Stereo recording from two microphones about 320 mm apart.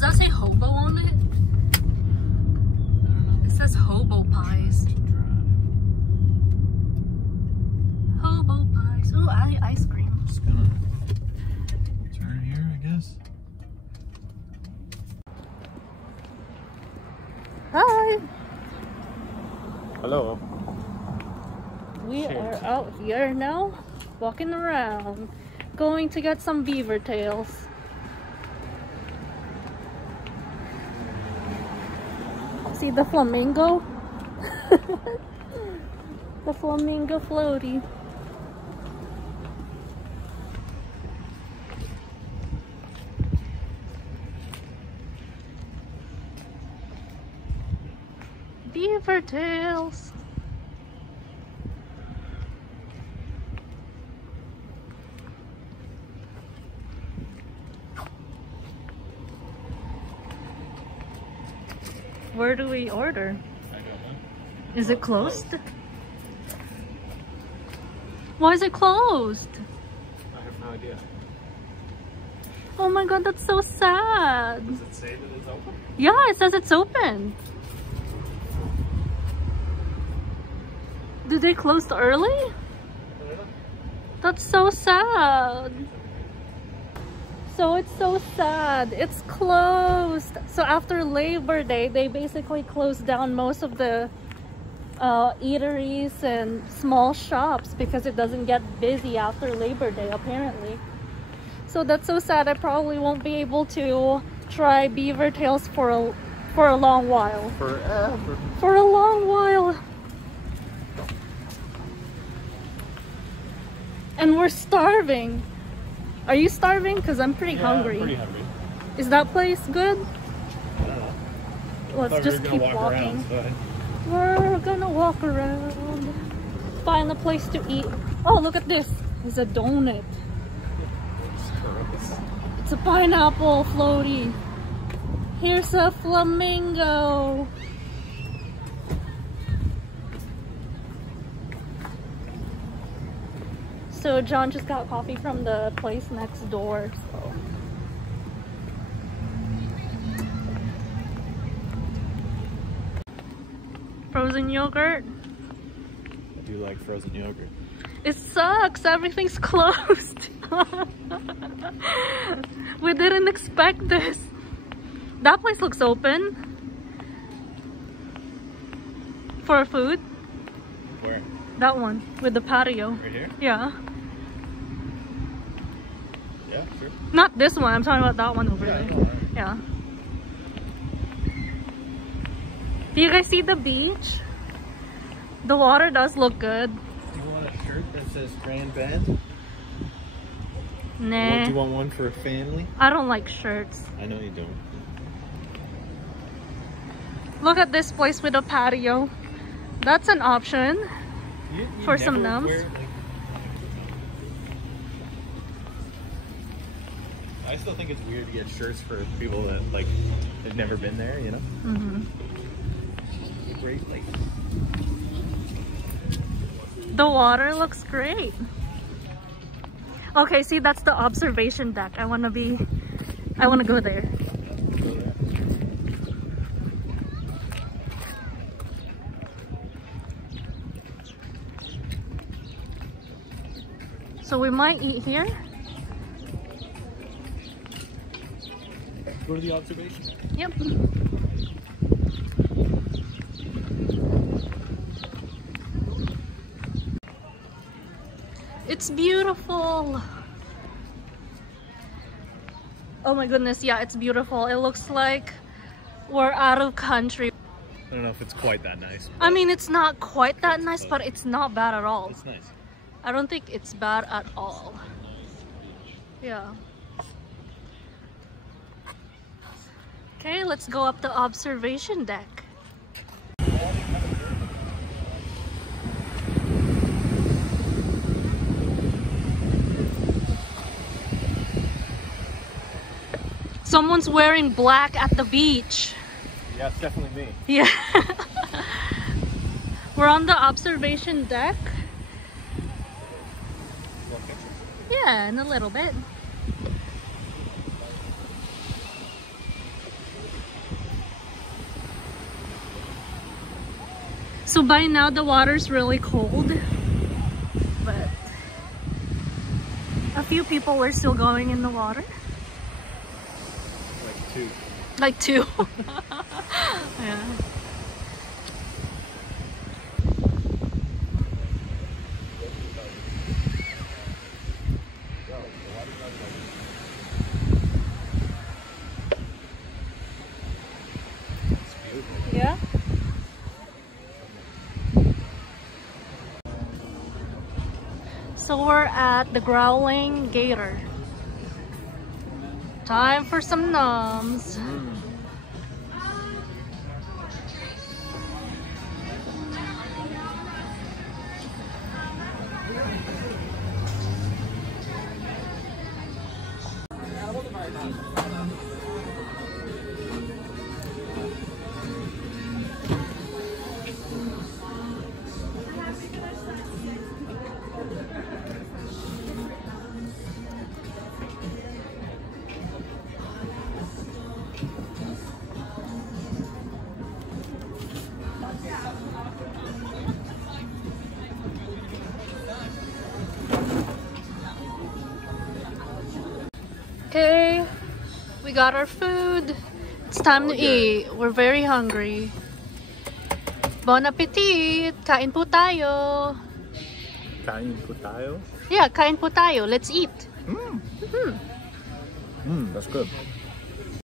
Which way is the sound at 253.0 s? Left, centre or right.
Centre.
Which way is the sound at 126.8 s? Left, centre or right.
Centre.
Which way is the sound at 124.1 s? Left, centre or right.
Centre.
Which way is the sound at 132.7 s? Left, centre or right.
Centre.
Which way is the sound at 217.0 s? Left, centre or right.
Centre.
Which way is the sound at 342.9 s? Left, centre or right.
Centre.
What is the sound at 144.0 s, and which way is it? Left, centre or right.
A woman's voice, centre.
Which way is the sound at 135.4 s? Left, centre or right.
Centre.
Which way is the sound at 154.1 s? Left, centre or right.
Centre.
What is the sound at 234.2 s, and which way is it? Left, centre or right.
Speech, centre.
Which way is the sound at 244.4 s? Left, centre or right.
Centre.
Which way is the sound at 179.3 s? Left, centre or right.
Centre.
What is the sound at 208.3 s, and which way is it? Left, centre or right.
Speech, right.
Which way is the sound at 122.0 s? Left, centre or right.
Centre.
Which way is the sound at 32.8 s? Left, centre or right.
Centre.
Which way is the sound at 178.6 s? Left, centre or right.
Right.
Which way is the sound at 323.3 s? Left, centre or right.
Left.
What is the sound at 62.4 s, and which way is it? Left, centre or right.
Speech, centre.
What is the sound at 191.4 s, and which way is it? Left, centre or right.
Speech, right.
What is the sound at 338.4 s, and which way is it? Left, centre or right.
Speech, centre.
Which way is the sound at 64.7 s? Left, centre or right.
Centre.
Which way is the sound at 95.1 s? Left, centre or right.
Centre.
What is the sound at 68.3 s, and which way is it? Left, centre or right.
A woman's voice, centre.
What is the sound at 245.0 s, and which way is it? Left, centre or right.
Clip-clop, centre.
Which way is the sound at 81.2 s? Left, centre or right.
Centre.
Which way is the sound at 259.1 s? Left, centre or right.
Centre.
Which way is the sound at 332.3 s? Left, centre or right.
Centre.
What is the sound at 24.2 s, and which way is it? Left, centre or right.
Speech, centre.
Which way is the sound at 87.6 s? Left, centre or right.
Centre.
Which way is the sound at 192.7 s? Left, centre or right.
Centre.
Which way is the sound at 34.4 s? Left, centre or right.
Centre.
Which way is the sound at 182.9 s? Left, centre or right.
Centre.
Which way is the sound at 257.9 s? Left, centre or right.
Right.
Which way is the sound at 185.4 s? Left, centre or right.
Centre.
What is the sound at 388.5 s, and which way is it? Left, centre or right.
A woman's voice, centre.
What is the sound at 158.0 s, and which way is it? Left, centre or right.
A woman's voice, centre.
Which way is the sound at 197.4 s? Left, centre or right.
Centre.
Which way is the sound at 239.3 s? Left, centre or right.
Left.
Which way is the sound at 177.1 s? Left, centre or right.
Centre.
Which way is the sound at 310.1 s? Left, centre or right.
Centre.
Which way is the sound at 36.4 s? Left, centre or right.
Centre.